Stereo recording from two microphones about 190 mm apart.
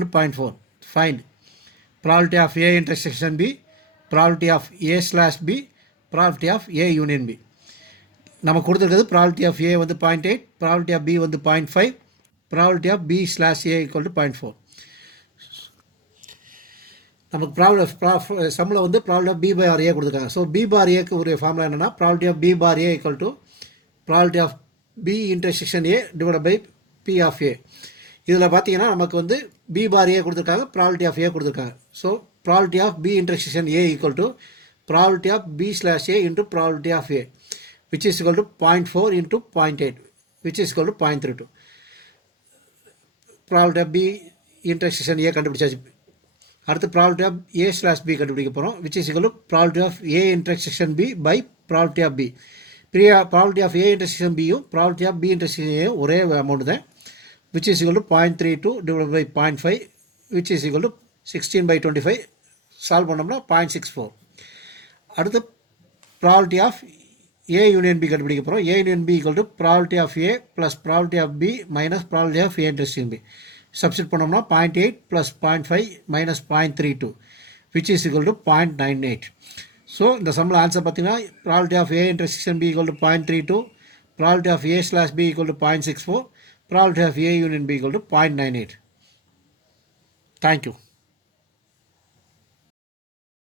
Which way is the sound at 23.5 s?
55° right (ahead or behind).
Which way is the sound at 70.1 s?
60° right (ahead or behind).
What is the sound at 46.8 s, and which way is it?
Speech, 60° right (ahead or behind).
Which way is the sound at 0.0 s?
60° right (ahead or behind).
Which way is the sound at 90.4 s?
55° right (ahead or behind).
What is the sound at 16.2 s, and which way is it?
Speech, 45° right (ahead or behind).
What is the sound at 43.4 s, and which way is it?
Speech, 55° right (ahead or behind).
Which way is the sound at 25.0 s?
55° right (ahead or behind).